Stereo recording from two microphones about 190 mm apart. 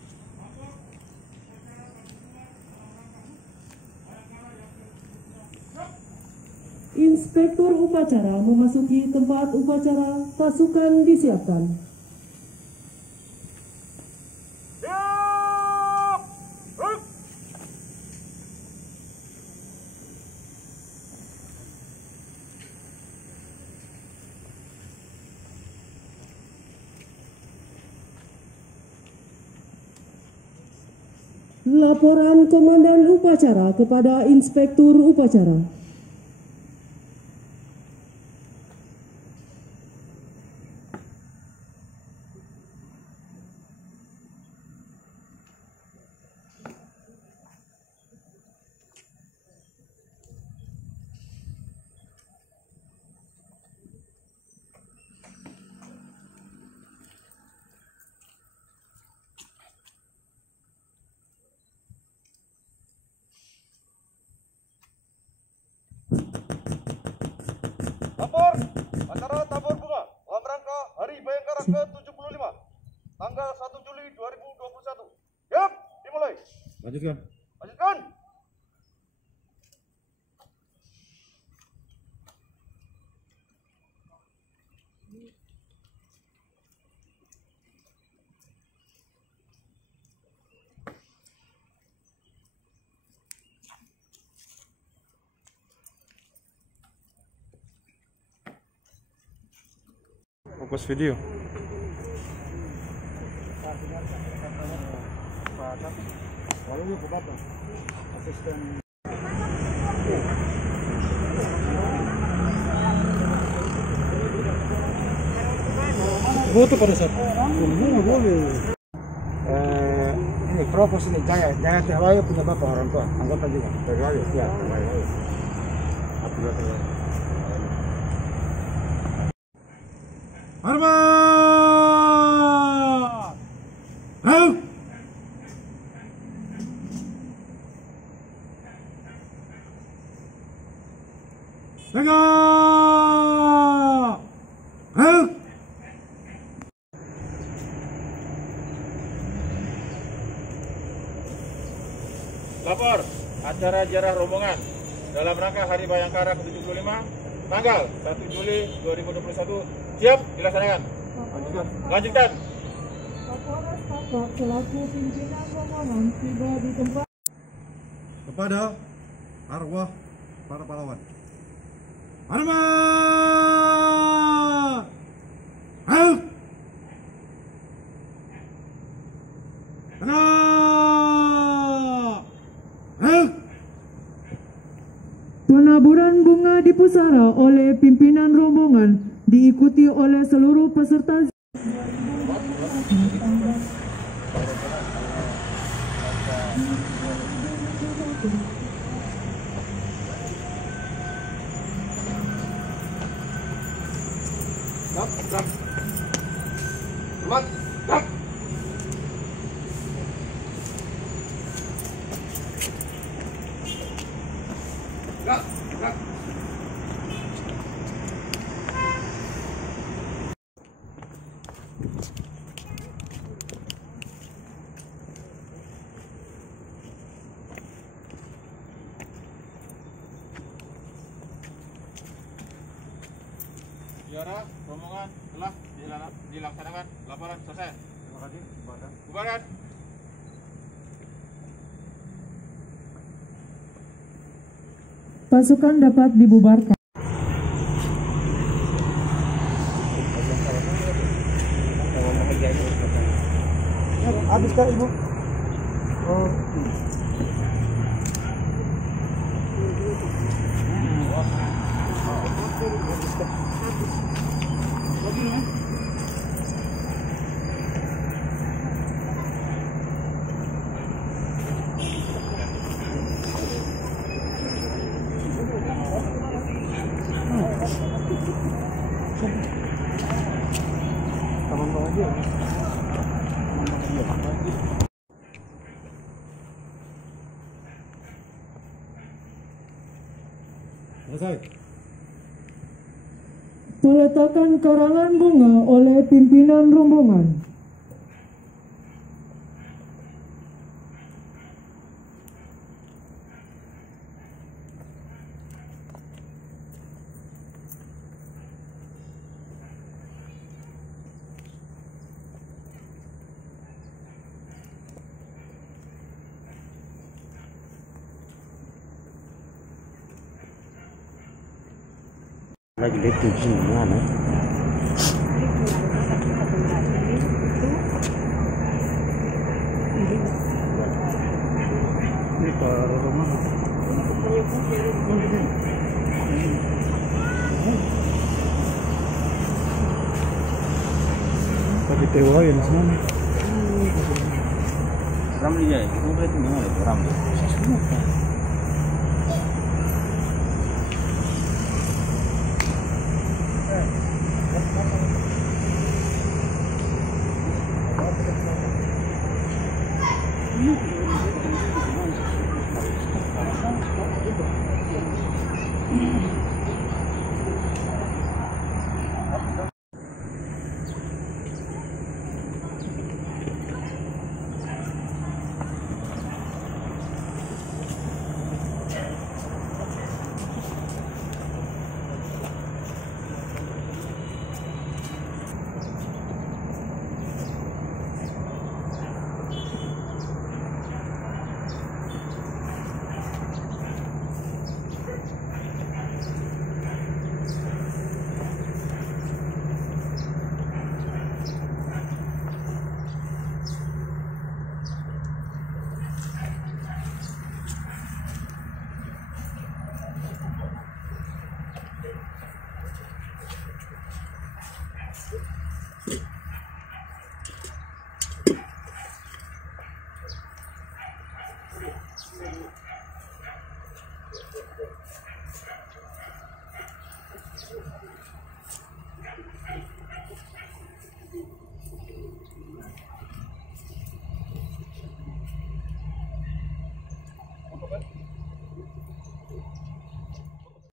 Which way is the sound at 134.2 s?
25° right (ahead or behind).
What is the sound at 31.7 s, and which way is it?
Speech, 45° right (ahead or behind).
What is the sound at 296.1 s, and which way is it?
Speech, 15° right (ahead or behind).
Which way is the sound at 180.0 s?
30° left (ahead or behind).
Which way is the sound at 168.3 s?
15° right (ahead or behind).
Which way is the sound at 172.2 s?
20° right (ahead or behind).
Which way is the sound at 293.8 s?
25° right (ahead or behind).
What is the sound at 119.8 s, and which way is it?
Speech, 25° right (ahead or behind).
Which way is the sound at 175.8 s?
25° right (ahead or behind).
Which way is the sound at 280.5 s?
40° right (ahead or behind).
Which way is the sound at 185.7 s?
40° left (ahead or behind).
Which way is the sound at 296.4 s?
Centre (ahead or behind).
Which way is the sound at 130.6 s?
25° right (ahead or behind).